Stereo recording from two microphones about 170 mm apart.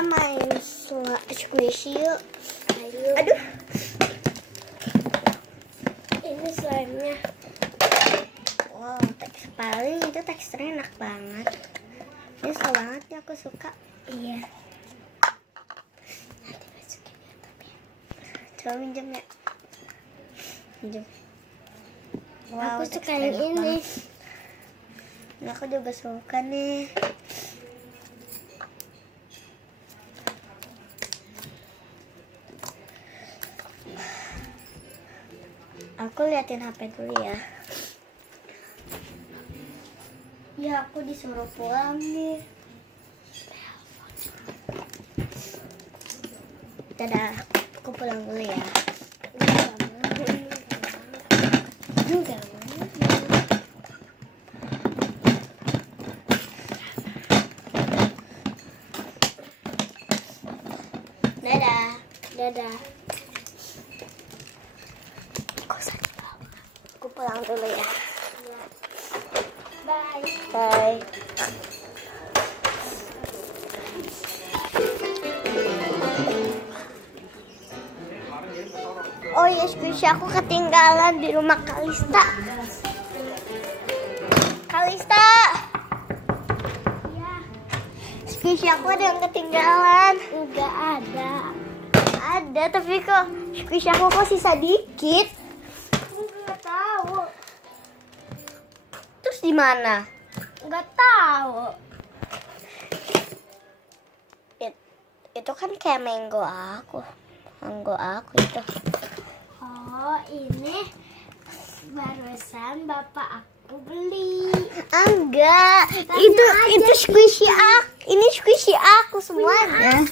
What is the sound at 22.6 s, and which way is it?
A child's voice, 15° left (ahead or behind).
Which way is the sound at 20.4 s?
15° left (ahead or behind).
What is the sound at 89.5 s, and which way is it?
Child singing, 5° left (ahead or behind).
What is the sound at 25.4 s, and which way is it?
A child's voice, 15° left (ahead or behind).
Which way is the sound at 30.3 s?
25° right (ahead or behind).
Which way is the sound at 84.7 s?
10° left (ahead or behind).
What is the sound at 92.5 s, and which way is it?
Speech, centre (ahead or behind).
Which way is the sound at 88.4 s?
20° left (ahead or behind).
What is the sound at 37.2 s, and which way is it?
Speech, 10° left (ahead or behind).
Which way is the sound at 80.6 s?
10° left (ahead or behind).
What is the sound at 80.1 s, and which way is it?
Child singing, 5° left (ahead or behind).